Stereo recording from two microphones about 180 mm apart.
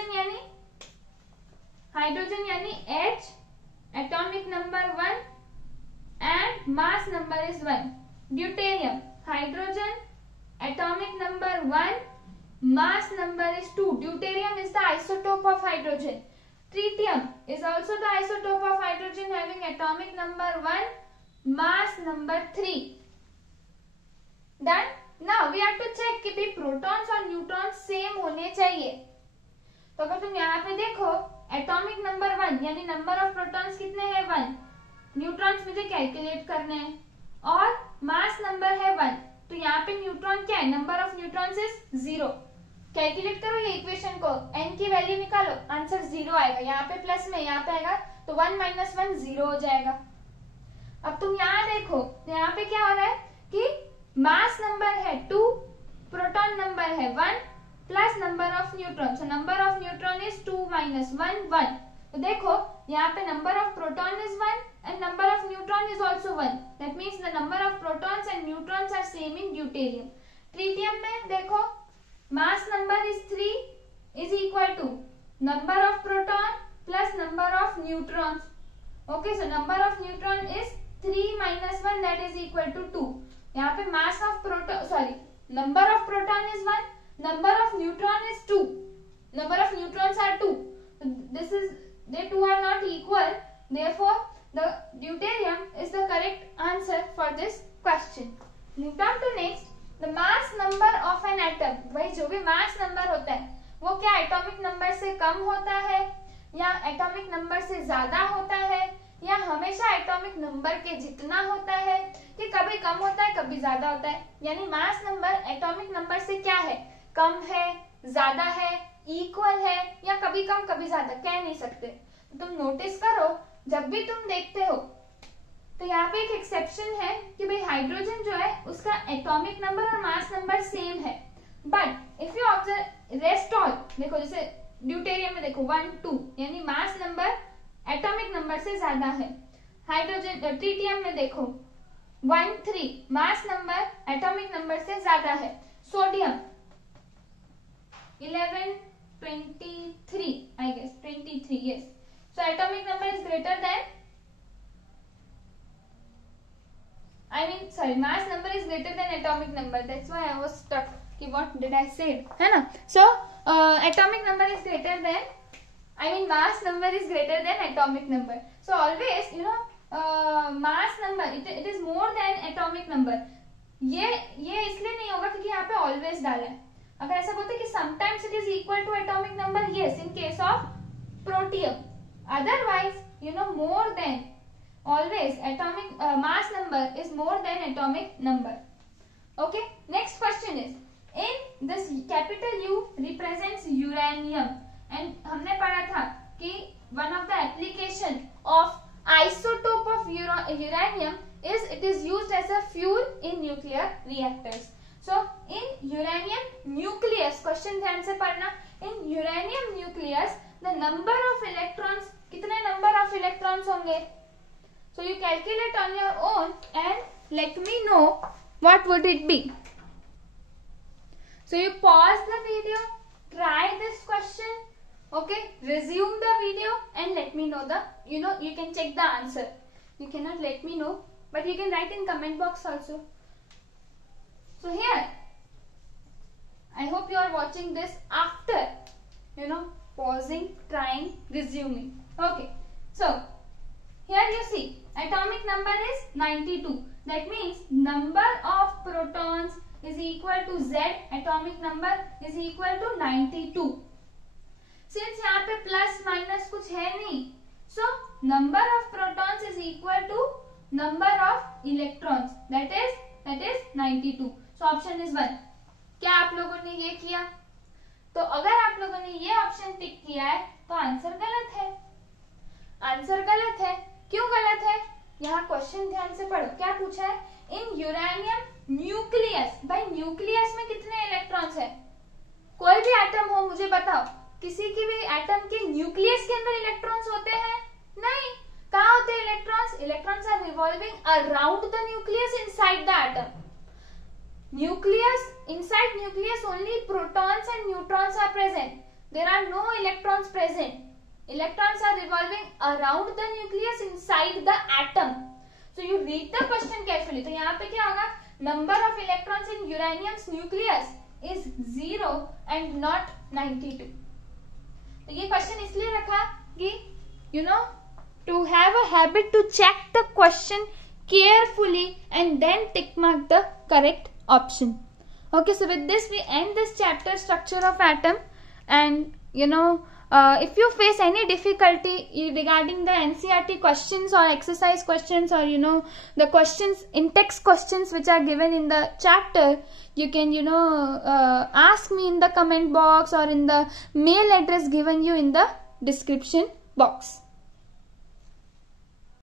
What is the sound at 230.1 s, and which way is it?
A woman's voice, 15° right (ahead or behind).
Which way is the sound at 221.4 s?
65° right (ahead or behind).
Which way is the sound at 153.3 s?
Centre (ahead or behind).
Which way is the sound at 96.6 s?
25° left (ahead or behind).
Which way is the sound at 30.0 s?
10° right (ahead or behind).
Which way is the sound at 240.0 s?
15° right (ahead or behind).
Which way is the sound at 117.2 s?
10° right (ahead or behind).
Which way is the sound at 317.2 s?
60° right (ahead or behind).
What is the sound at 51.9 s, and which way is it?
A woman's voice, 5° right (ahead or behind).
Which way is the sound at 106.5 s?
15° right (ahead or behind).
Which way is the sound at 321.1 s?
35° right (ahead or behind).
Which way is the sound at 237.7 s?
20° right (ahead or behind).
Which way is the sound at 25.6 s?
10° right (ahead or behind).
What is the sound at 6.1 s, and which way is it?
A woman's voice, 5° right (ahead or behind).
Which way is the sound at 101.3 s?
15° right (ahead or behind).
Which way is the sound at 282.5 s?
15° right (ahead or behind).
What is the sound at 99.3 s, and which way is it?
A woman's voice, 5° right (ahead or behind).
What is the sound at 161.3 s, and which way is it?
A woman's voice, 35° right (ahead or behind).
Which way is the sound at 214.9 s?
20° right (ahead or behind).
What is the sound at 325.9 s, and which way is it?
A woman's voice, 30° right (ahead or behind).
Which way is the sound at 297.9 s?
20° right (ahead or behind).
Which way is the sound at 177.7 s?
10° right (ahead or behind).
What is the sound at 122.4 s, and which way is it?
A child's voice, 15° right (ahead or behind).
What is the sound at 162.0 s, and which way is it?
A woman's voice, 65° right (ahead or behind).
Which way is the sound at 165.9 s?
10° right (ahead or behind).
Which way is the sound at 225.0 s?
15° right (ahead or behind).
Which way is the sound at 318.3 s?
45° right (ahead or behind).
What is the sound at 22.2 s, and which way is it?
Speech, centre (ahead or behind).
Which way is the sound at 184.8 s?
10° right (ahead or behind).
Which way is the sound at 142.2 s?
5° right (ahead or behind).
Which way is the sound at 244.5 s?
15° right (ahead or behind).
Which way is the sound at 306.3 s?
15° right (ahead or behind).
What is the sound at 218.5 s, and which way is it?
Speech, 40° right (ahead or behind).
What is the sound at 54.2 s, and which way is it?
A woman's voice, 5° right (ahead or behind).